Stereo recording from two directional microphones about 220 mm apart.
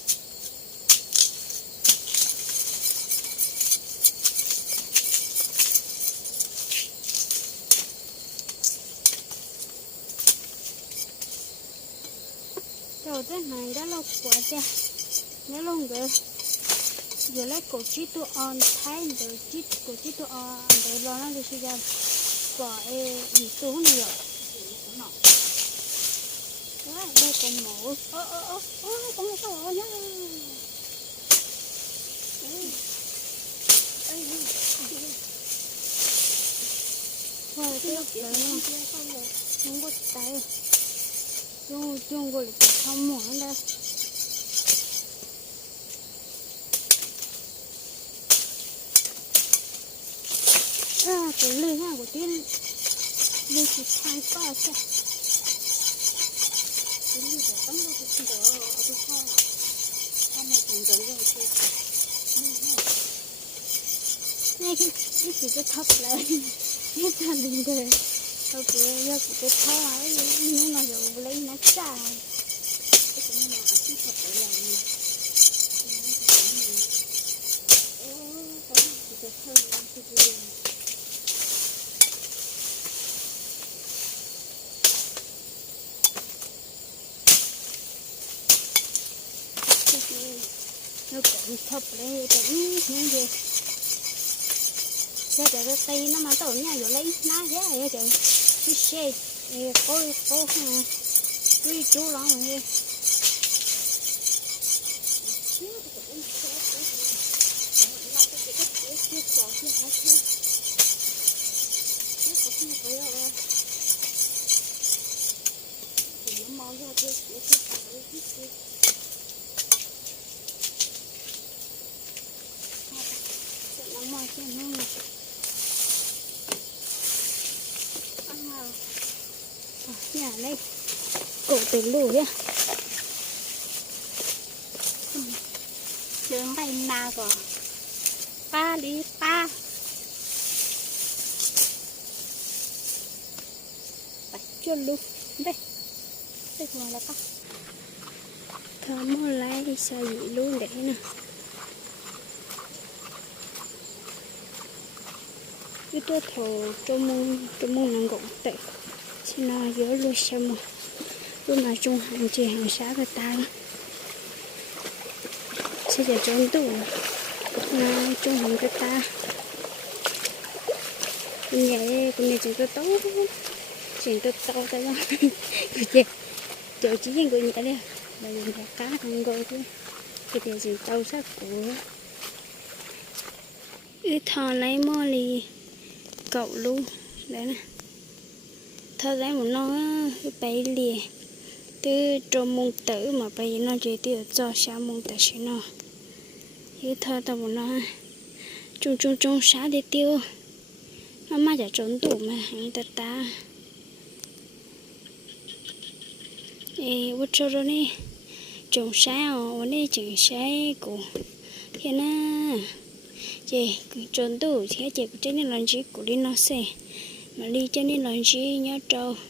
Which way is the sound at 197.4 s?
10° right (ahead or behind).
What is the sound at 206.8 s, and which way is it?
A woman's voice, 20° right (ahead or behind).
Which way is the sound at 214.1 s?
25° right (ahead or behind).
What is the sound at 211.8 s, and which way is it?
A woman's voice, 25° right (ahead or behind).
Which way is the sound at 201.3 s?
20° right (ahead or behind).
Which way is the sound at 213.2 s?
20° right (ahead or behind).